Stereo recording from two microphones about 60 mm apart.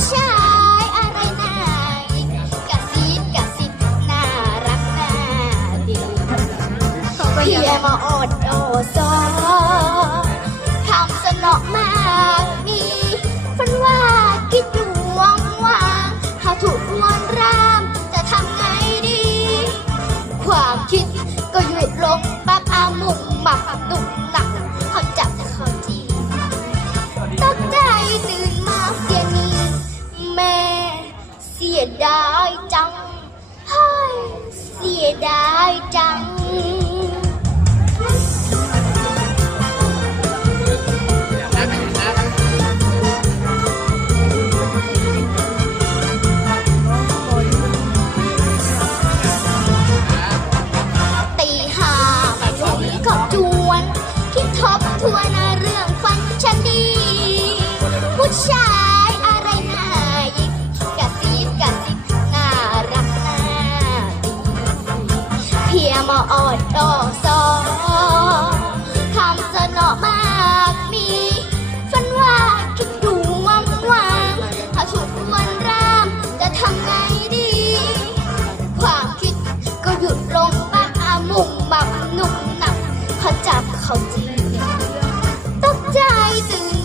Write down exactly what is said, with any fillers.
ชายอะไรน่าอินกระซิบกระซิบน่ารักน่าดีพี่แอมาอดโอซอทำสนอมากมีฝันว่าคิดอยู่ว่างว่างเขาถูกวนรามจะทำไงดีความคิดก็หยุดลงปั๊บอามุกหมักดุกหนักเขาจับเขาจีตกใจตื่นมาเสียนี้แม่เสียดายจังเฮ้ยเสียดายจังทั่วนาเรื่องฝันฉันดีผู้ชายอะไรน่ายิกกระซิบกระซิบน่ารักน่าดีเพียมาออดดอซอทำสนอมากมีฝันว่าคิดดูว่างว่างเขาถูกวนรามจะทำไงดีความคิดก็หยุดลงปากอามุกแบบหนุกหนักเขาจับเขาจี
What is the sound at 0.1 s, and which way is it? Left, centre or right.
Music, left.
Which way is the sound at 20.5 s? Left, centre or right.
Left.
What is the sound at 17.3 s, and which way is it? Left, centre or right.
Music, left.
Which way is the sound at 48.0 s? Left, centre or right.
Left.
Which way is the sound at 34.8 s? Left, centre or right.
Left.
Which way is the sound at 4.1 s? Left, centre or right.
Left.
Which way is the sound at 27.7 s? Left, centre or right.
Left.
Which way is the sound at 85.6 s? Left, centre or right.
Left.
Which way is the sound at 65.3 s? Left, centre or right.
Left.